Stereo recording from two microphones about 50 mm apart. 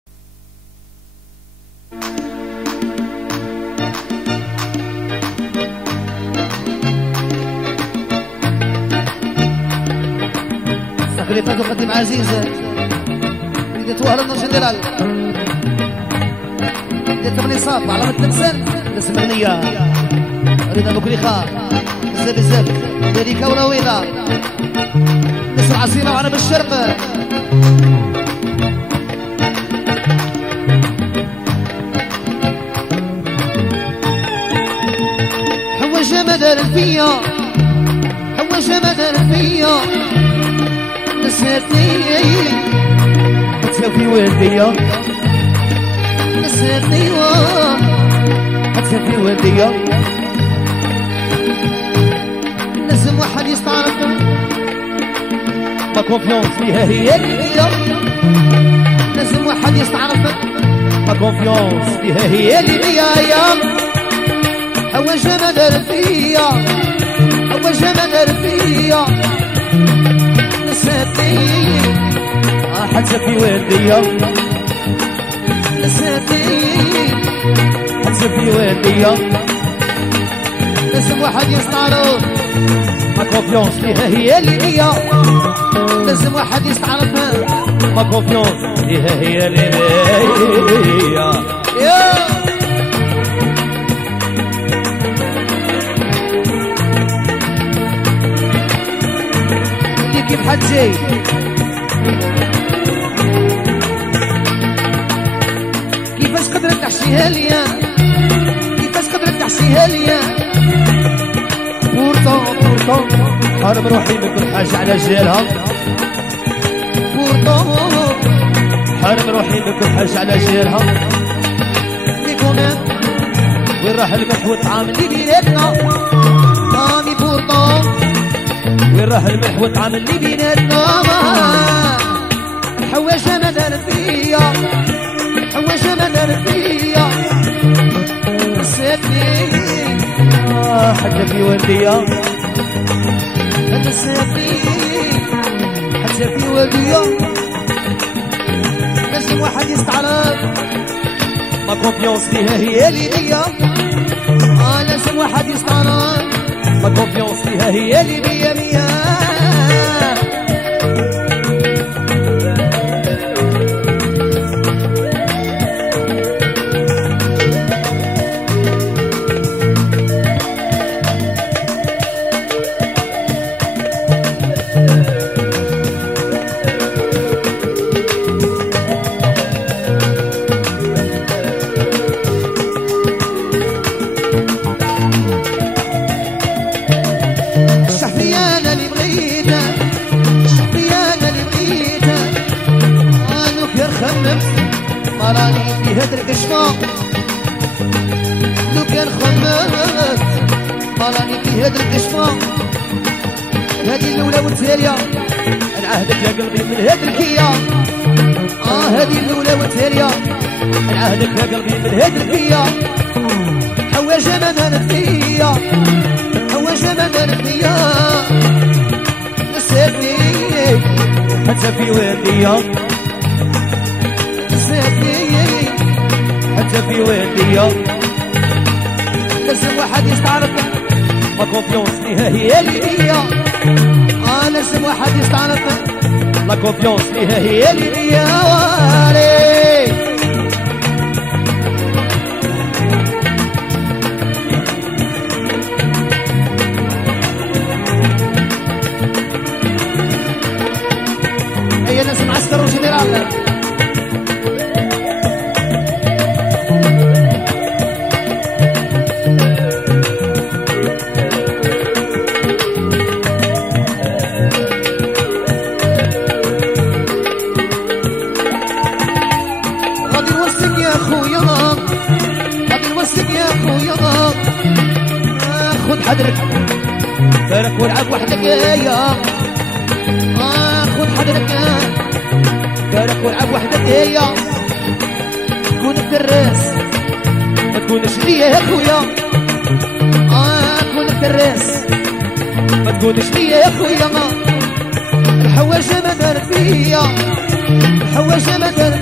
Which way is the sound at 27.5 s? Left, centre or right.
Left.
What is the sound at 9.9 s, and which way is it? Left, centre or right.
Music, centre.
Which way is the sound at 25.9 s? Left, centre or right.
Centre.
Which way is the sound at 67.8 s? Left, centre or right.
Left.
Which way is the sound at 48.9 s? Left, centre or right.
Centre.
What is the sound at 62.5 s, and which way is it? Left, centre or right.
Music, left.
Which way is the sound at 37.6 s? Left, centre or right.
Left.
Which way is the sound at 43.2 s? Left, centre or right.
Left.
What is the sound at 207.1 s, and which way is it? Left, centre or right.
Music, left.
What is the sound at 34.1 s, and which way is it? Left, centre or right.
Music, left.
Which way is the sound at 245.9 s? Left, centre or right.
Left.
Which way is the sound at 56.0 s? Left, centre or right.
Centre.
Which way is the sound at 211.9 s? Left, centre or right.
Left.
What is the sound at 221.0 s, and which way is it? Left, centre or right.
Music, left.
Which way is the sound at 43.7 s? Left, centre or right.
Centre.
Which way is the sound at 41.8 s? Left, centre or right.
Centre.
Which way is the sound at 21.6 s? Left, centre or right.
Left.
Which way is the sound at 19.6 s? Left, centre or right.
Left.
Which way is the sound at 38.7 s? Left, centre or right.
Centre.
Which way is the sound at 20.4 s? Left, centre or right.
Left.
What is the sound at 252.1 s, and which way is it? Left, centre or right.
Music, left.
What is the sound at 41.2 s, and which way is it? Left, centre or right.
Music, left.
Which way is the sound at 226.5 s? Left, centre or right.
Left.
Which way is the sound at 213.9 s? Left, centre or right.
Left.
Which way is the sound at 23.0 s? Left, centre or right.
Left.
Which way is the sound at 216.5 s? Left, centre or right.
Left.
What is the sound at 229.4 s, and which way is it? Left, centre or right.
Music, left.